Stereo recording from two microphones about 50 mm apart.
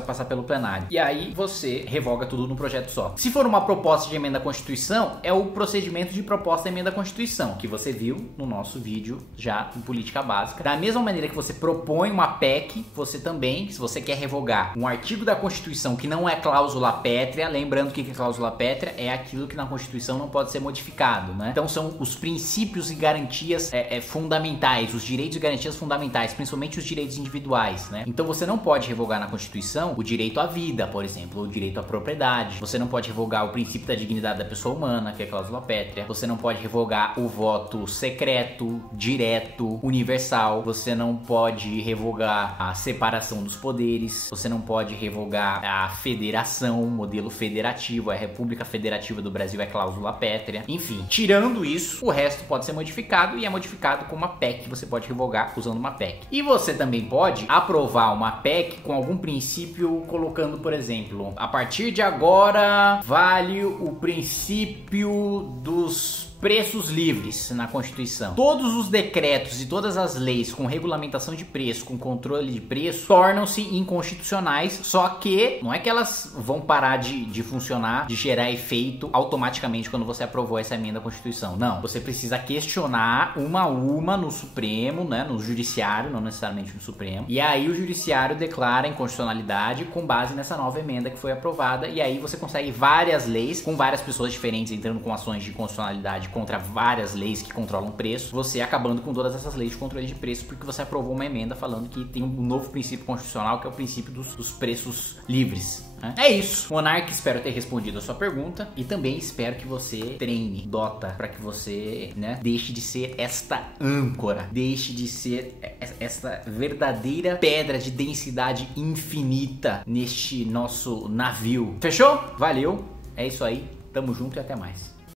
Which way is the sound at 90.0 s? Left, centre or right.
Left.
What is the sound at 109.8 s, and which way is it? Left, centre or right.
Speech, left.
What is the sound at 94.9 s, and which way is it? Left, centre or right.
Speech, left.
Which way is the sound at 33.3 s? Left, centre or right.
Left.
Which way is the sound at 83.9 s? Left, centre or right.
Left.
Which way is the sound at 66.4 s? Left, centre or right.
Left.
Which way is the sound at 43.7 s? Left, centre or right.
Left.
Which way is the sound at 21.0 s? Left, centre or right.
Left.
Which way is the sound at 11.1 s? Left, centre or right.
Left.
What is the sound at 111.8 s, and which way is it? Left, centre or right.
Speech, centre.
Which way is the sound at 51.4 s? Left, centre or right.
Centre.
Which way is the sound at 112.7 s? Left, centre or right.
Centre.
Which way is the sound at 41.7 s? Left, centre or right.
Centre.